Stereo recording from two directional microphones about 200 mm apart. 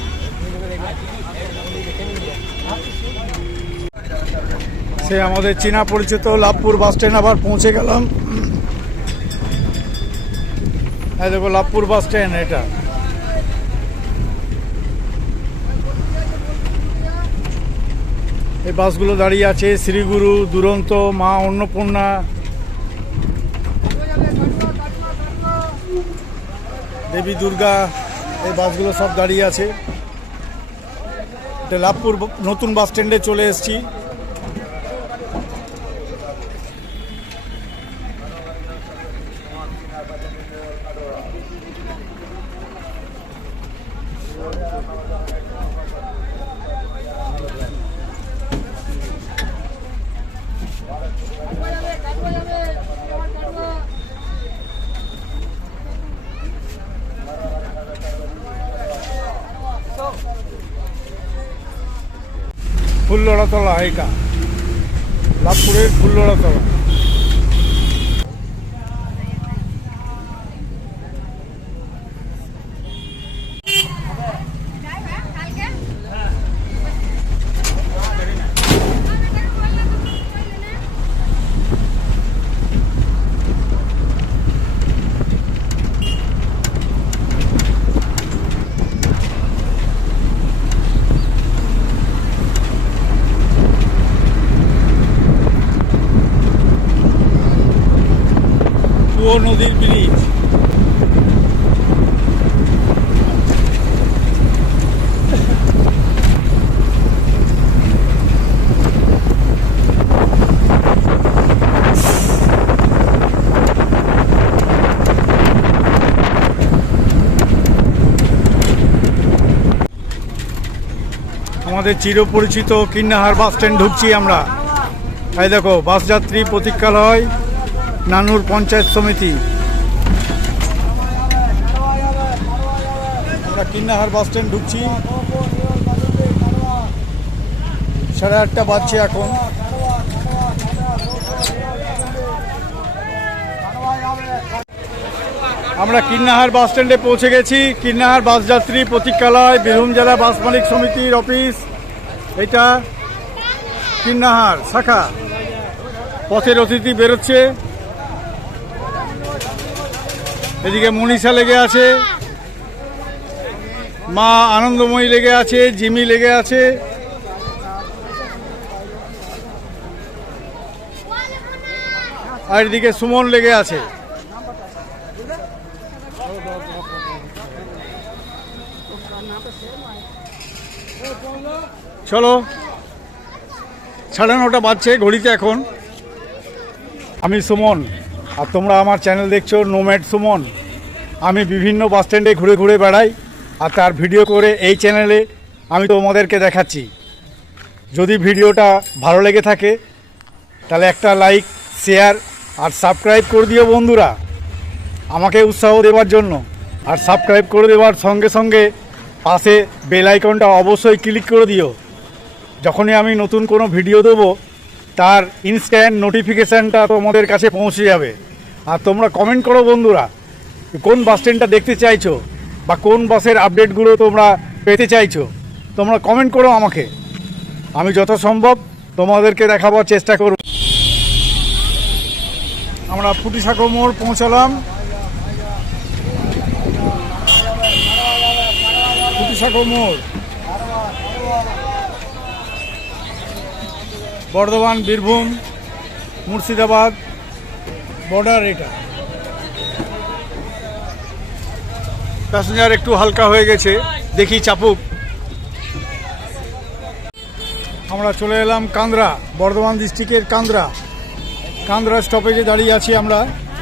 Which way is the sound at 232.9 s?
10° right (ahead or behind).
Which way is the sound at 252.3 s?
Centre (ahead or behind).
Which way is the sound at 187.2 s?
Centre (ahead or behind).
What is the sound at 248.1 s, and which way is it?
Speech, 30° left (ahead or behind).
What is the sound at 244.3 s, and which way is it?
A man's voice, 5° left (ahead or behind).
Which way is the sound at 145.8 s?
5° right (ahead or behind).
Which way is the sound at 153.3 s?
35° left (ahead or behind).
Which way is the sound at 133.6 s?
25° left (ahead or behind).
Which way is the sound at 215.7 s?
5° right (ahead or behind).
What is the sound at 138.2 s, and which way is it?
Speech, 15° left (ahead or behind).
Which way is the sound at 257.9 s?
10° left (ahead or behind).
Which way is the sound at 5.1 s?
5° right (ahead or behind).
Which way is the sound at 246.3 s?
10° left (ahead or behind).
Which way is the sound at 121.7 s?
10° right (ahead or behind).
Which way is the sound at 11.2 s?
Centre (ahead or behind).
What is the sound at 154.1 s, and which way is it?
Speech, 15° right (ahead or behind).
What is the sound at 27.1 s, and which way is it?
Speech, 10° left (ahead or behind).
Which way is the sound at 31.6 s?
20° left (ahead or behind).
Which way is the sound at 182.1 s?
10° left (ahead or behind).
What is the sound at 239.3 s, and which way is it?
Speech, 30° left (ahead or behind).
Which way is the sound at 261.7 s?
10° left (ahead or behind).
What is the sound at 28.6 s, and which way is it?
Speech, 20° left (ahead or behind).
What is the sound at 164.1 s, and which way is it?
Speech, 5° left (ahead or behind).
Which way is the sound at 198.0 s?
Centre (ahead or behind).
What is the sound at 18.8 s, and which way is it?
Speech, centre (ahead or behind).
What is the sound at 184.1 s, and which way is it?
Speech, 5° left (ahead or behind).